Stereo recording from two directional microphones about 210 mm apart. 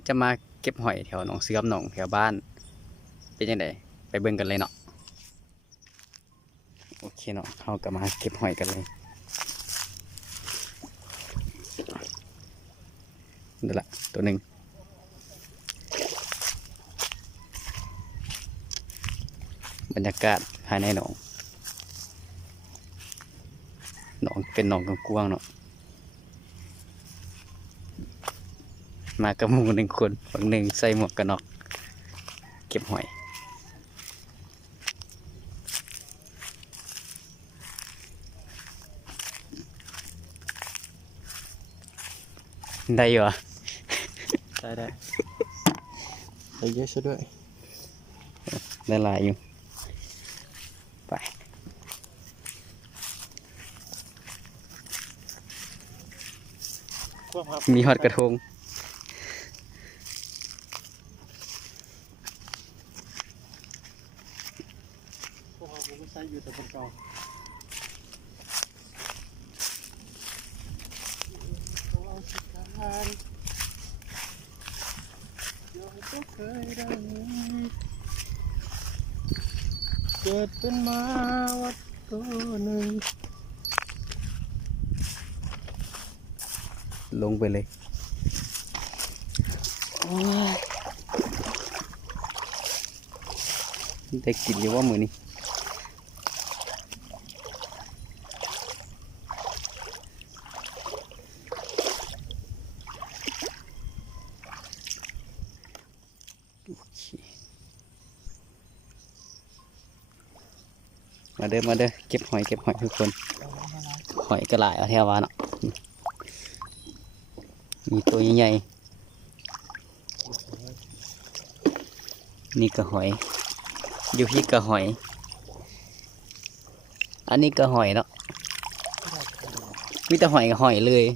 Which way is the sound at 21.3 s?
15° right (ahead or behind).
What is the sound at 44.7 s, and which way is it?
Speech, 10° left (ahead or behind).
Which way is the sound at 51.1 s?
Centre (ahead or behind).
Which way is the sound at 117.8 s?
20° right (ahead or behind).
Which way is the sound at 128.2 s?
15° right (ahead or behind).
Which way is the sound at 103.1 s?
35° right (ahead or behind).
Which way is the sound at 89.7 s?
15° left (ahead or behind).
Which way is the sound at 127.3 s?
15° right (ahead or behind).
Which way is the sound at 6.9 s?
5° left (ahead or behind).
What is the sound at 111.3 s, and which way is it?
Speech, 10° right (ahead or behind).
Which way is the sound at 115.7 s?
Centre (ahead or behind).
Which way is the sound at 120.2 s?
25° right (ahead or behind).